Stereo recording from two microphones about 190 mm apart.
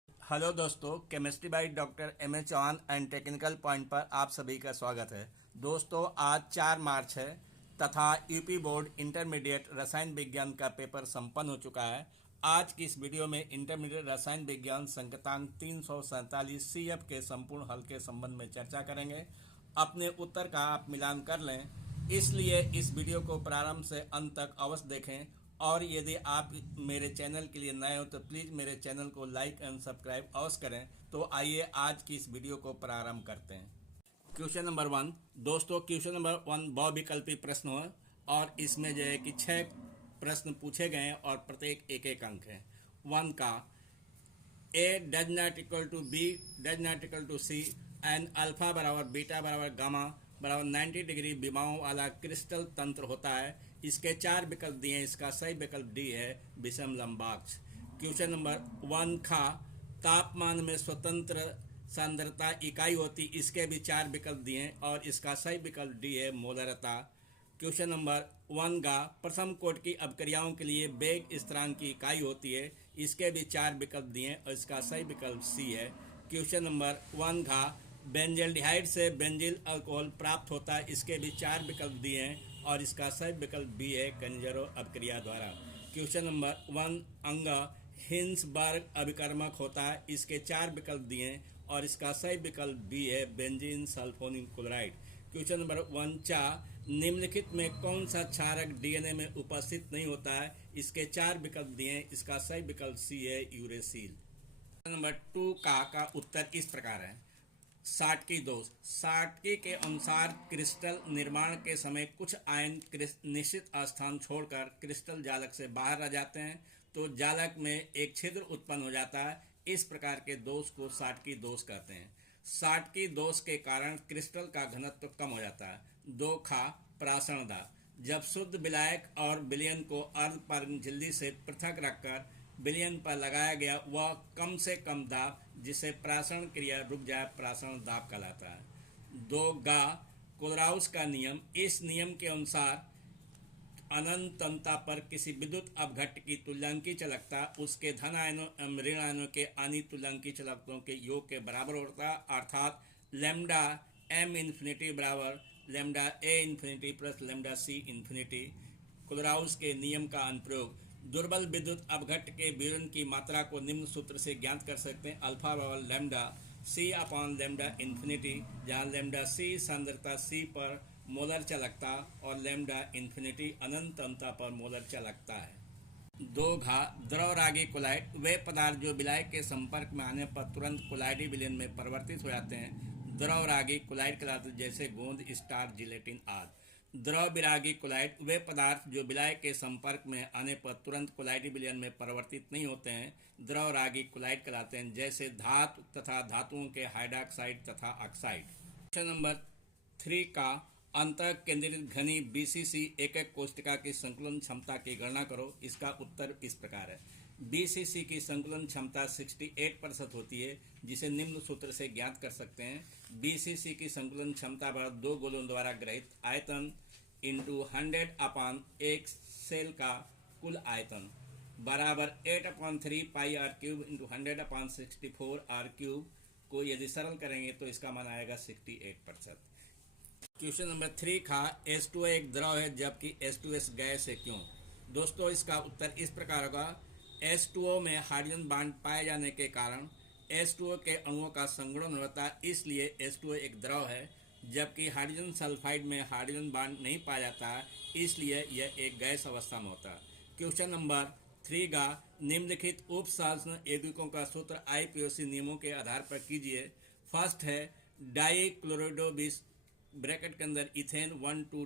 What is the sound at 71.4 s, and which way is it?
Speech, 50° right (ahead or behind).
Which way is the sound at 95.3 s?
45° right (ahead or behind).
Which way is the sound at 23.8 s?
30° right (ahead or behind).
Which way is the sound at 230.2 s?
50° right (ahead or behind).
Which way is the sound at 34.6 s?
25° right (ahead or behind).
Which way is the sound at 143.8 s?
55° right (ahead or behind).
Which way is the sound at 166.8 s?
55° right (ahead or behind).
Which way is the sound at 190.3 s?
55° right (ahead or behind).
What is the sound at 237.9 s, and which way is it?
A man's voice, 55° right (ahead or behind).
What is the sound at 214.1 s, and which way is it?
Speech, 55° right (ahead or behind).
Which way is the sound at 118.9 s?
55° right (ahead or behind).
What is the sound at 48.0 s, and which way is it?
Speech, 45° right (ahead or behind).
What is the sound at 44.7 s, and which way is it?
Speech, 45° right (ahead or behind).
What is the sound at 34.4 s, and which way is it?
Speech, 10° right (ahead or behind).